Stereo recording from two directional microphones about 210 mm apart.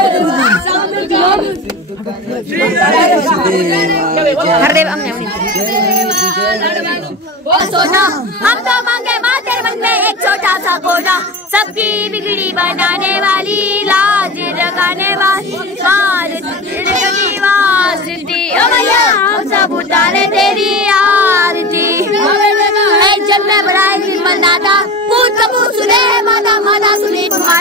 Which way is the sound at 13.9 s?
5° right (ahead or behind).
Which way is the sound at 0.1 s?
25° right (ahead or behind).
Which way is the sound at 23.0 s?
20° right (ahead or behind).